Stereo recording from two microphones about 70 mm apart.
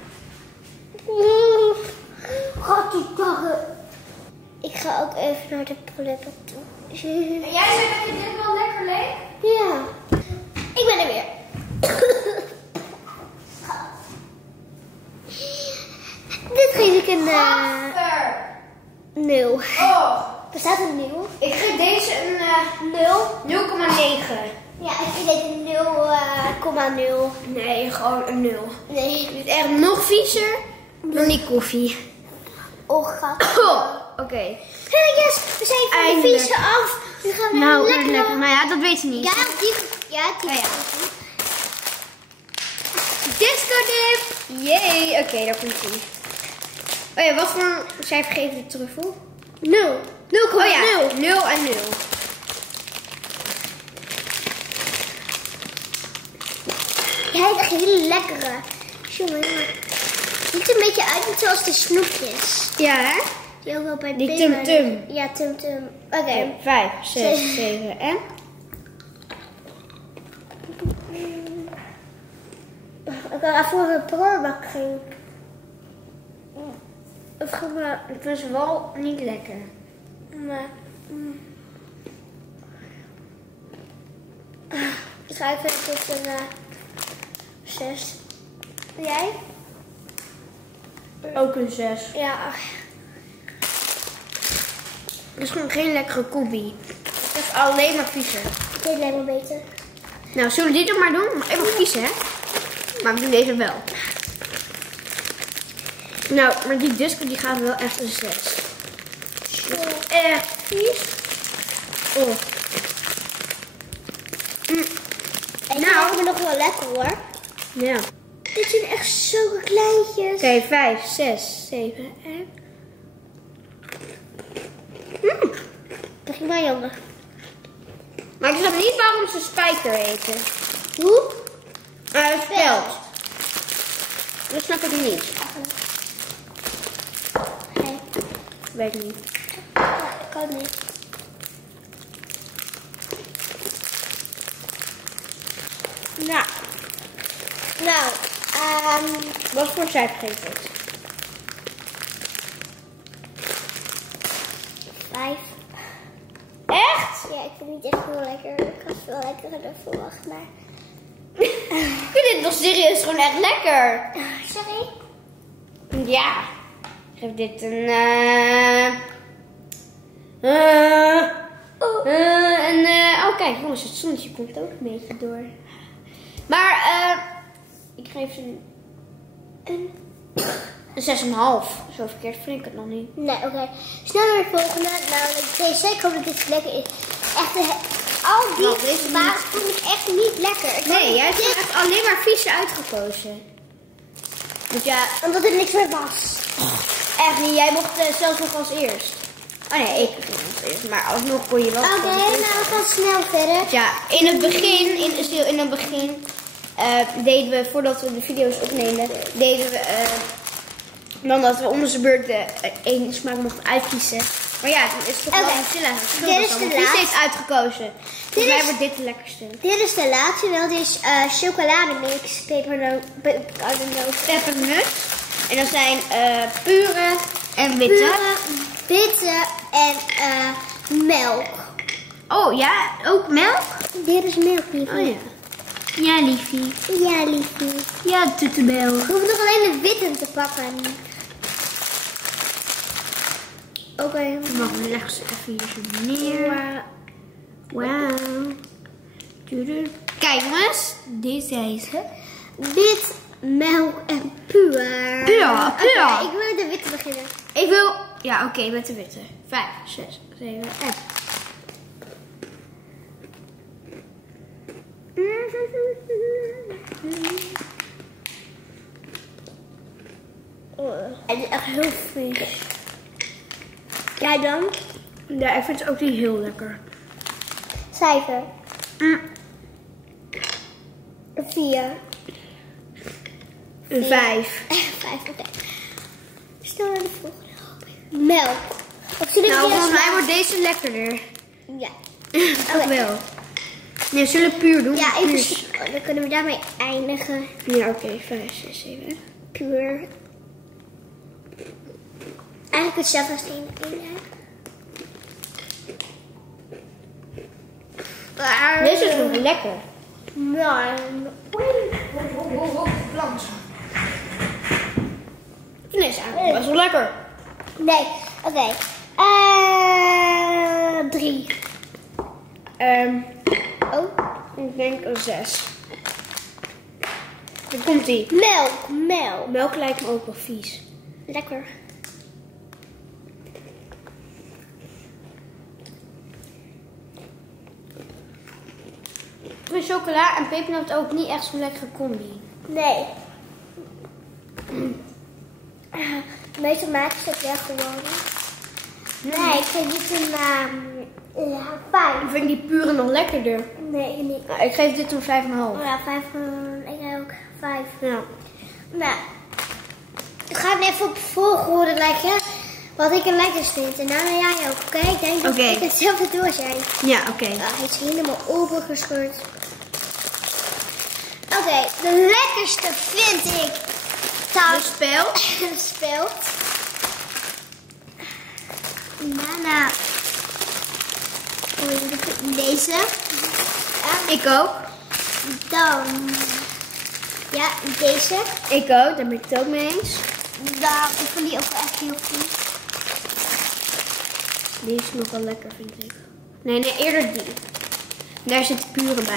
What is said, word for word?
Gaat die dag. Ik ga ook even naar de prullenbak toe. En jij zegt dat je dit wel lekker leek? Ja. Ik ben er weer. Dit geef ik een uh, nul. Oh. Er staat een nul. Ik geef deze een uh, nul. nul komma negen. Ja, ik geef deze een nul komma nul. Uh, nee, gewoon een nul. Nee. Dit is echt nog viezer dan die koffie. Oh, gaat. Oh, oké. Okay. Hey, yes, we zijn van Eindelijk. de vieze af. Nu gaan we nou, lekker. lekker. Maar ja, dat weet je niet. Ja, die. Ja, die. Oh, ja. Disco dip. Yay. Oké, okay, daar komt ie. Oh ja, wat voor cijfer geeft de truffel? nul. nul komma nul. Oh ja, nul en nul. Hij heeft echt hele lekkere. Jongen, het ziet er een beetje uit zoals de snoepjes. Ja, hè? Die ook wel bij Die Tum Tum. Ja, Tum Tum. Oké. Okay. vijf, zes, zeven en... Ik had voor een prullenbak ging. Het was wel niet lekker. Maar... Mm. Ik ga even tot een uh, zes. Jij? Ook een zes. Ja. Het is gewoon geen lekkere kobbie. Het is alleen maar kiezen. Dit lijkt me beter. Nou, zullen we dit ook maar doen? Maar even kiezen, hè? Maar we doen deze wel. Nou, maar die disco die gaat wel echt een zes. Oh. Echt vies. Oh. Mm. En nou, die nog wel lekker hoor. Ja. Dit zijn echt zulke kleintjes. Oké, okay, vijf, zes, zeven en... Mm. Dat ging maar jongen. Maar ik snap niet waarom ze spijker eten. Hoe? Uit uh, speld. Dat snap ik niet. Nee. Ik weet niet. Ja, ik kan niet. Nou. Nou. Um, Wat voor cijfer geeft het? Vijf. Echt? Ja, ik vind het niet echt heel lekker. Ik had veel lekkerder dan verwacht, maar... Ik vind dit nog serieus gewoon echt lekker. Sorry? Ja. Ik geef dit een... Uh... Uh... Oh. Uh, en, uh... oh, kijk jongens, het zonnetje komt ook een beetje door. Maar, eh... Uh... ik geef ze een... Een... Een zes komma vijf. Zo verkeerd vind ik het nog niet. Nee, oké. Okay. Snel naar de volgende. Namelijk deze. Ik hoop dat dit lekker is. Echt, de, al die nou, smaak vond ik echt niet lekker. Ik nee, jij hebt dit... echt alleen maar vieze uitgekozen. Dus ja, omdat er niks meer was. Oh, echt niet. Jij mocht uh, zelfs nog als eerst. Oh nee, ik ging als eerst. Maar alsnog kon je wel. Oké, okay, nou we gaan snel verder. Ja, in het begin, in, in het begin uh, deden we, voordat we de video's opnemen, deden we... Uh, Dan dat we om onze beurt de één smaak mochten uitkiezen. Maar ja, het is toch okay. wel Nutella. Dit is de laatste. Wie heeft uitgekozen? Voor mij wordt dit de lekkerste. Dit is de laatste wel. Dit is uh, chocolademix, pepernut. Pepernut. En dat zijn uh, pure en witte. Pure, witte en uh, melk. Oh ja, ook melk? Dit is melk, liefie. Oh ja. Ja, liefie. Ja, liefie. Ja, tutebel. We hoeven nog alleen de witte te pakken. Oké. Okay. Wacht, we leggen ze even hier zo neer. Wauw. Wow. Kijk jongens, dit is deze. Wit, melk en puur. Puur, puur. Okay, ik wil met de witte beginnen. Ik wil, ja oké, okay, met de witte. Vijf, zes, zeven, en. Het is echt heel fris. Jij dan? Ja, ik vind het ook niet heel lekker. Cijfer. Mm. Vier. Een vijf. Vijf, oké. Okay. Stel naar de volgende. Melk. Of nou, volgens mij wordt deze lekkerder. Ja. Ook okay. wel. Nee, we zullen puur doen. Ja, even. Oh, dan kunnen we daarmee eindigen. Ja, oké. Okay. vijf, zes, zeven. Puur. Eigenlijk hetzelfde als de ene. Uh, Deze is nog lekker. Ja. Glans. Nee, is eigenlijk best wel lekker. Nee, oké. Okay. Uh, drie. Um, oh, ik denk een zes. Daar komt ie. Melk, melk. Melk lijkt me ook wel vies. Lekker. Ik vind chocola en pepernoot ook niet echt zo'n lekkere combi. Nee. Mm. Uh, meestal maken ze het wel gewoon. Nee, nee ik vind dit een uh, ja, vijf. Ik vind die pure nog lekkerder. Nee, niet. Nou, ik geef dit een vijf komma vijf. Ja, vijf. Uh, ik ga ook vijf. Ja. Nou, ik ga hem even op volgorde leggen. Wat ik een lekker vind. En daarna jij ook, oké? Okay? Ik denk dat okay. ik hetzelfde door zijn. Ja, oké. Okay. Oh, hij is helemaal opengescheurd. Oké, okay, de lekkerste vind ik de speld. De speld. Daarna deze. Ja. Ik ook. Dan ja, deze. Ik ook, daar ben ik het ook mee eens. Daar, ik vond die ook wel echt heel goed. Die is nog wel lekker, vind ik. Nee, nee, eerder die. Daar zit pure bij.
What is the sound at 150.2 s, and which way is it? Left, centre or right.
Speech, right.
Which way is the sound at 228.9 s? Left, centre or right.
Centre.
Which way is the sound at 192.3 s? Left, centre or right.
Right.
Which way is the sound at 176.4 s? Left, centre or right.
Centre.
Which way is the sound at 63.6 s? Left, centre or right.
Centre.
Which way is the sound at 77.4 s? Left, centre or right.
Centre.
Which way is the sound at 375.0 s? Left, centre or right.
Centre.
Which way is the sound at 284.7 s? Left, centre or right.
Left.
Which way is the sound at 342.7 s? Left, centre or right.
Left.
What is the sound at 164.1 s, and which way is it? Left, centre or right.
Music, left.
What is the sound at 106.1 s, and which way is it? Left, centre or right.
A woman's voice, centre.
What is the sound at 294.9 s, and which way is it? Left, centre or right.
A woman's voice, centre.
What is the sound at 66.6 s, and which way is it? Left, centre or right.
Speech, centre.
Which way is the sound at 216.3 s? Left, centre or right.
Centre.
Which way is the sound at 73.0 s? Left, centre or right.
Left.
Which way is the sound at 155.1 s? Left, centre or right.
Left.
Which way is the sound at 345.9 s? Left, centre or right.
Left.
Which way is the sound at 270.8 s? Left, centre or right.
Left.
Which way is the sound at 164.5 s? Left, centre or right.
Left.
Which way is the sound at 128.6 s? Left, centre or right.
Right.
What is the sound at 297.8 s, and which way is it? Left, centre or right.
Speech, centre.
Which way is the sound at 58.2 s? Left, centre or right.
Centre.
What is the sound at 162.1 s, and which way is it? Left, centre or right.
A woman's voice, centre.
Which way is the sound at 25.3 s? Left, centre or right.
Left.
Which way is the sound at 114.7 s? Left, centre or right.
Centre.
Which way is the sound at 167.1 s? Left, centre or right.
Centre.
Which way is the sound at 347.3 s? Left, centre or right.
Left.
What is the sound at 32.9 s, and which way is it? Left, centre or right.
A child's voice, left.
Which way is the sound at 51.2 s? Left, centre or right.
Centre.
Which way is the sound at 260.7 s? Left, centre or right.
Left.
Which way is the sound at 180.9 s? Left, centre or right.
Centre.